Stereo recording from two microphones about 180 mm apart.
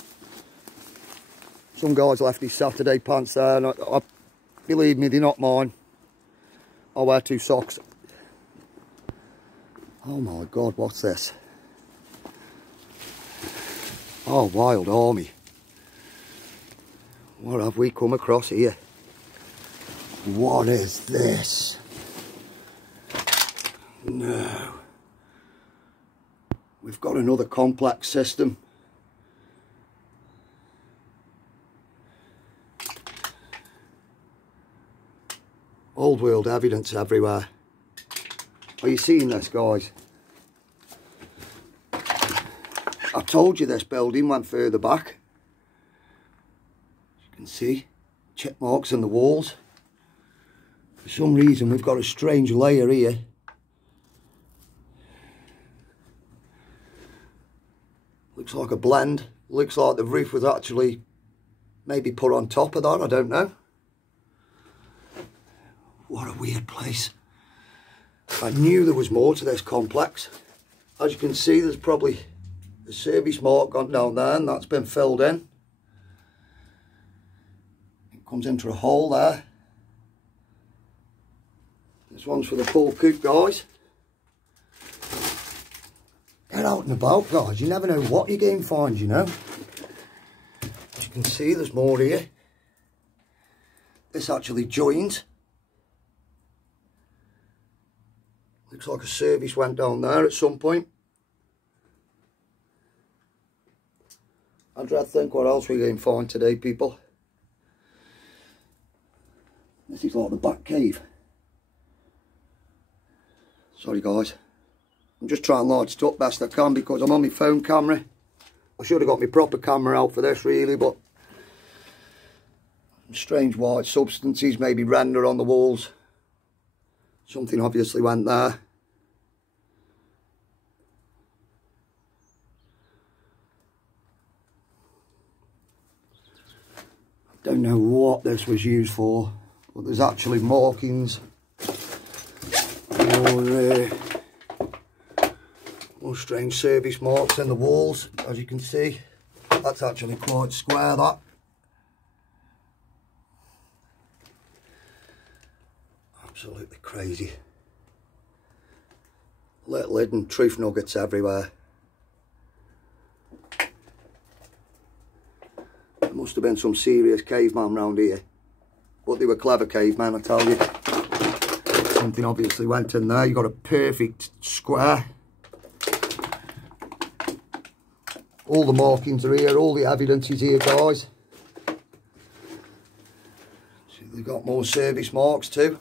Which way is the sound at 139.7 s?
20° right (ahead or behind).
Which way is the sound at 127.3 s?
Centre (ahead or behind).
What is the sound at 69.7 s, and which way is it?
Speech, centre (ahead or behind).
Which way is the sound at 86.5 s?
20° right (ahead or behind).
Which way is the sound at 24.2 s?
5° right (ahead or behind).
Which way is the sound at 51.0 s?
5° right (ahead or behind).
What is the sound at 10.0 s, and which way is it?
Speech, 25° right (ahead or behind).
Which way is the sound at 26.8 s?
5° right (ahead or behind).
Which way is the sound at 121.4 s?
5° right (ahead or behind).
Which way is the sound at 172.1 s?
10° right (ahead or behind).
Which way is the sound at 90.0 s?
20° right (ahead or behind).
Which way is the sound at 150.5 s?
30° left (ahead or behind).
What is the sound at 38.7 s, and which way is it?
Speech, 10° right (ahead or behind).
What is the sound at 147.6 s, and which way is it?
Speech, 20° left (ahead or behind).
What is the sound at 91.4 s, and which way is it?
Speech, centre (ahead or behind).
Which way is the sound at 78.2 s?
Centre (ahead or behind).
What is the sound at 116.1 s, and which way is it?
Speech, 5° right (ahead or behind).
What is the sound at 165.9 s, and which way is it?
Speech, 10° right (ahead or behind).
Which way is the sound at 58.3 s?
Centre (ahead or behind).